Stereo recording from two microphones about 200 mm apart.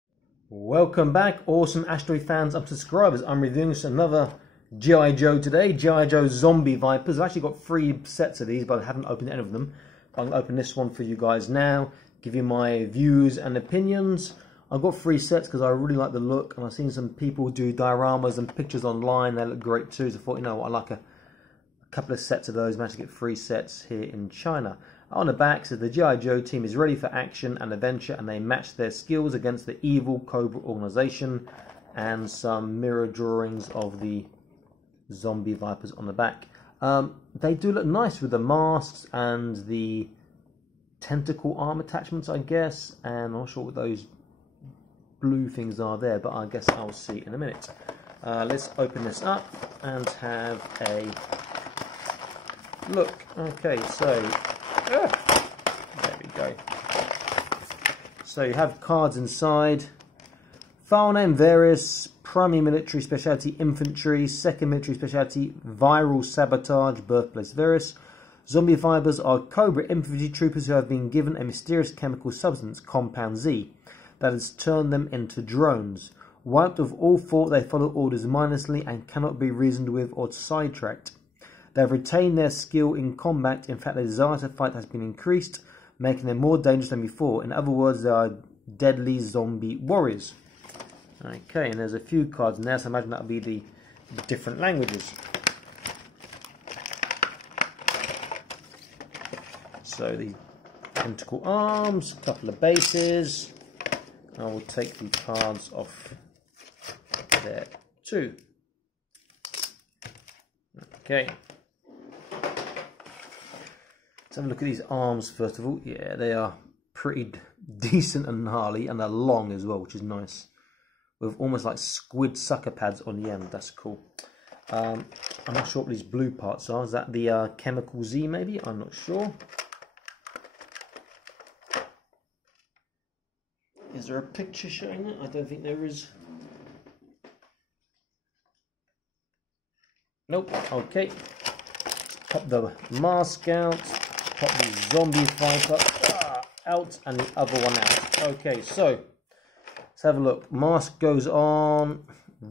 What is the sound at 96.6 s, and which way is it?
Crushing, 40° left (ahead or behind).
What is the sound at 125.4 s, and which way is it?
Speech, 45° left (ahead or behind).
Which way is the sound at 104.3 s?
20° left (ahead or behind).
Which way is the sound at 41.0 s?
10° left (ahead or behind).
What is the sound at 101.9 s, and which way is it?
Speech, 35° left (ahead or behind).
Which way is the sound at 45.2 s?
15° left (ahead or behind).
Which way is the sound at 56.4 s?
25° left (ahead or behind).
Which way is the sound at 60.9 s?
15° left (ahead or behind).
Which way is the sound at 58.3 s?
15° left (ahead or behind).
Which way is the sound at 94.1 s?
25° left (ahead or behind).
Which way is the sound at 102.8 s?
20° left (ahead or behind).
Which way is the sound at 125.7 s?
20° left (ahead or behind).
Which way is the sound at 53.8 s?
25° left (ahead or behind).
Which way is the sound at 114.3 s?
15° left (ahead or behind).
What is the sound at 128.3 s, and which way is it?
Speech, 20° left (ahead or behind).